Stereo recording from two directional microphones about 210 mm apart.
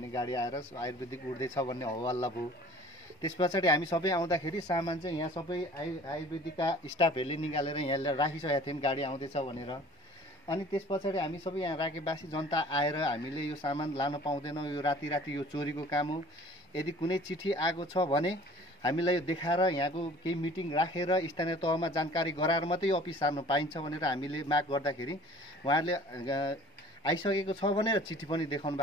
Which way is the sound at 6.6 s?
20° left (ahead or behind).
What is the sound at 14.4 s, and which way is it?
Speech, 20° left (ahead or behind).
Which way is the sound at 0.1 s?
15° left (ahead or behind).